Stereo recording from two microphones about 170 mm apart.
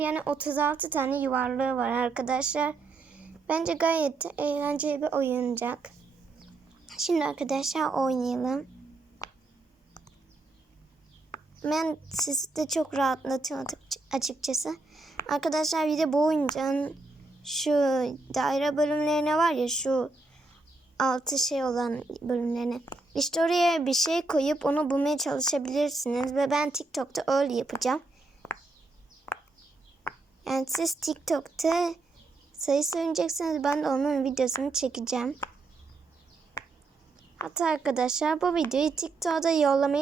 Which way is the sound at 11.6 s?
5° left (ahead or behind).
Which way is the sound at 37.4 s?
5° right (ahead or behind).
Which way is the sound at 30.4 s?
Centre (ahead or behind).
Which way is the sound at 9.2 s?
20° left (ahead or behind).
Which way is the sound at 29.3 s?
15° left (ahead or behind).